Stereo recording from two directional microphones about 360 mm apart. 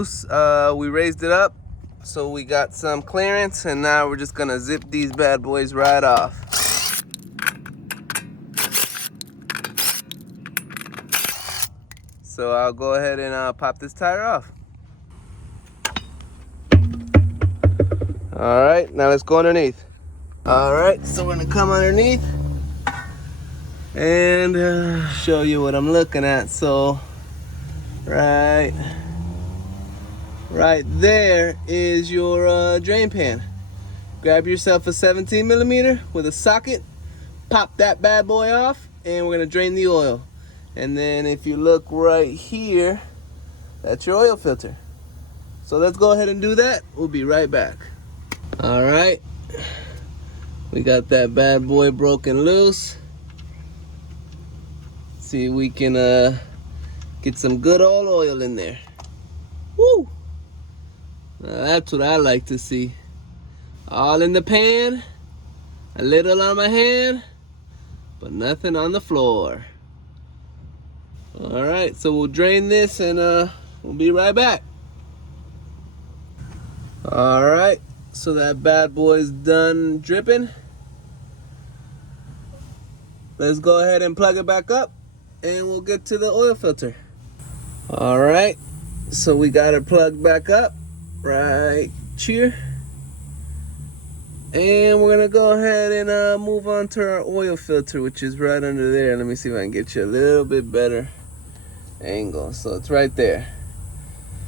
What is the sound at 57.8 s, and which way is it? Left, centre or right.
Speech, right.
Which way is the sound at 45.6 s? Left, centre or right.
Centre.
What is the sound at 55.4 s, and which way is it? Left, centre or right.
Speech, centre.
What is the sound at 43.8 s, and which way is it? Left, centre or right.
Speech, centre.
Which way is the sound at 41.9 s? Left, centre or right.
Centre.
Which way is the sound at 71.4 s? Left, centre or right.
Centre.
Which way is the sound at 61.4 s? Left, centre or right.
Centre.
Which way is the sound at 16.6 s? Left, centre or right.
Centre.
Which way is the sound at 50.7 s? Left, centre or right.
Centre.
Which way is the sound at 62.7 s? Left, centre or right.
Centre.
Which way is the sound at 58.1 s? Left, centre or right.
Centre.